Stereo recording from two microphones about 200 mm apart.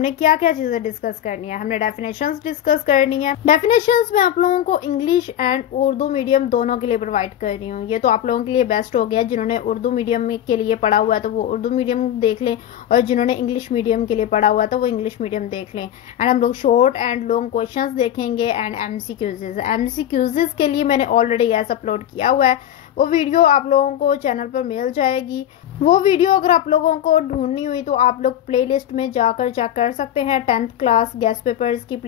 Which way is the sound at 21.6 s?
40° left (ahead or behind).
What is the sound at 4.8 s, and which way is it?
A woman's voice, 25° left (ahead or behind).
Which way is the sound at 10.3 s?
25° left (ahead or behind).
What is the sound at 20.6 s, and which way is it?
A woman's voice, 25° left (ahead or behind).